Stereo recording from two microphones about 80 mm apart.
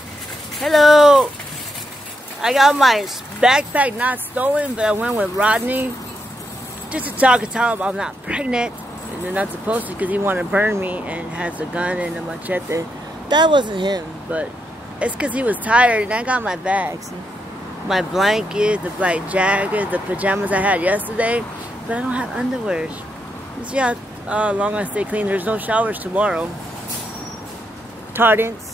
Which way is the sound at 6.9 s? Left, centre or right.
Centre.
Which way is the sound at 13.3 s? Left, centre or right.
Right.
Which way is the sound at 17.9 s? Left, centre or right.
Centre.